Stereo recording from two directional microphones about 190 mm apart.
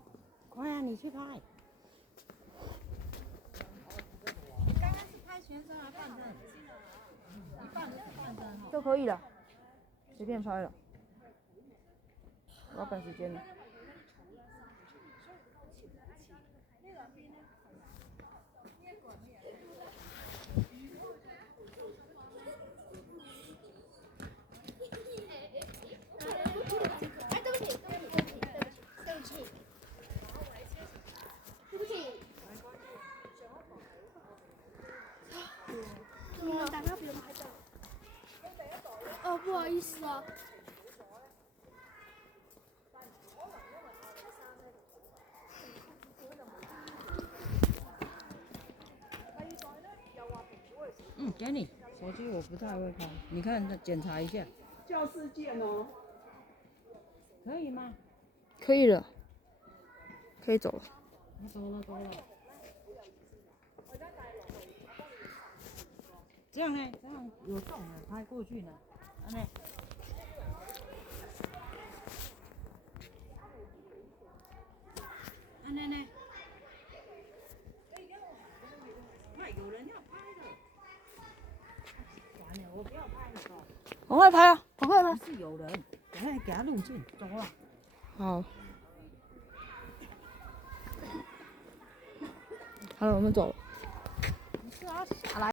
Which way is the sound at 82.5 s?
15° right (ahead or behind).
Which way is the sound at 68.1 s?
10° right (ahead or behind).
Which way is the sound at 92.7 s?
5° right (ahead or behind).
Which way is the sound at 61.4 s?
40° left (ahead or behind).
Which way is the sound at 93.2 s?
20° right (ahead or behind).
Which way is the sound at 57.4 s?
50° left (ahead or behind).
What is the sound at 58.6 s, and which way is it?
Speech, 20° left (ahead or behind).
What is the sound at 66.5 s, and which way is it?
Speech, 35° left (ahead or behind).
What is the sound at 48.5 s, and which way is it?
Horse, 30° left (ahead or behind).